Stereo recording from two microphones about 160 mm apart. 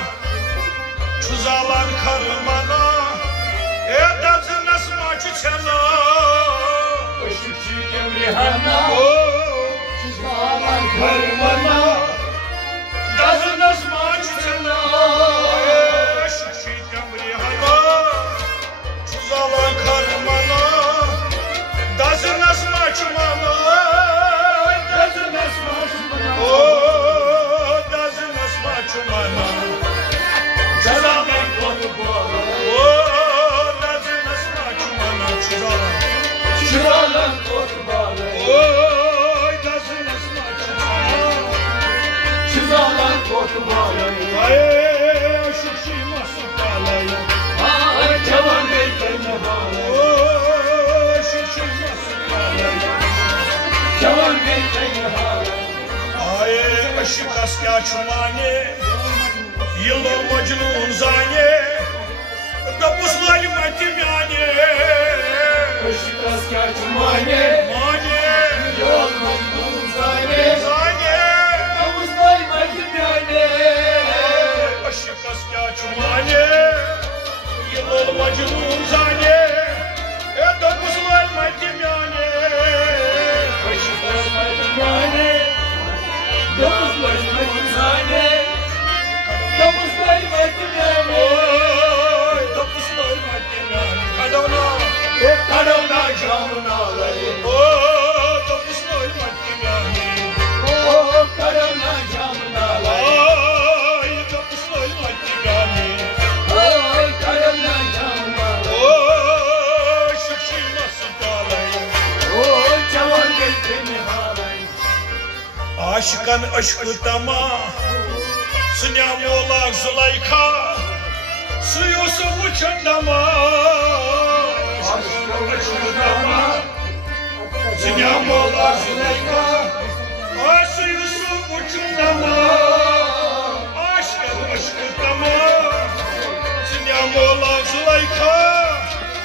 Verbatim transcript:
Çuzalan karmana edazı nasıl maçı çana Işıkçı gemrihana Çuzalan karmana edazı nasıl maçı çana Işıkçı gemrihana Çuzalan karmana edazı nasıl maçı mana Edazı nasıl maçı mana Edazı nasıl maçı mana Çuzalan kurbanı Oy dazın esmaçına Çuzalan kurbanı Ay şuşi masakalı Ay cavan beytene bağlı Oy şuşi masakalı Cavan beytene bağlı Ay ışık aski açmani Yıllar macunun zani Kapuslayı matim yani Işık asker mani Mani Yol macunun zani Zani Kapuslayı matim yani Işık asker mani Yol macunun zani Kapuslayı matim yani Işık asker mani Kapuslayı matim zani Kapuslayı matim yani Kapuslayı matim yani Kadona Kadona canına alayım Oh kapuslayı matim yani Oh kadona canına alayım Ay kapuslayı matim yani Oh kadona canına alayım Oh şıkşi nasıl alayım Oh cavan gezdiğini alayım Aşıkan aşkı dama Sınyam olak Zulayka Sıyusu bu çandama Aşkın aşkı dama Sınyam olak Zulayka Sıyusu bu çandama Aşkın aşkı dama Sınyam olak Zulayka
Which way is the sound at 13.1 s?
30° left (ahead or behind).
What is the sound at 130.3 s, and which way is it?
Speech, 90° left.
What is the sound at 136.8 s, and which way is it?
Music, 70° left (ahead or behind).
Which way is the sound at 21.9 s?
25° left (ahead or behind).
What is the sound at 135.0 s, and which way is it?
Music, 90° left.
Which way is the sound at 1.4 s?
25° left (ahead or behind).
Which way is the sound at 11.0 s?
65° left (ahead or behind).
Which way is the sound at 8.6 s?
60° left (ahead or behind).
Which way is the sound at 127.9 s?
90° left.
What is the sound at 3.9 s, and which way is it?
Music, 25° left (ahead or behind).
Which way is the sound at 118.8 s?
25° left (ahead or behind).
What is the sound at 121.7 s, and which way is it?
Music, 35° left (ahead or behind).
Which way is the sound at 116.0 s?
20° left (ahead or behind).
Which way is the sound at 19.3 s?
20° left (ahead or behind).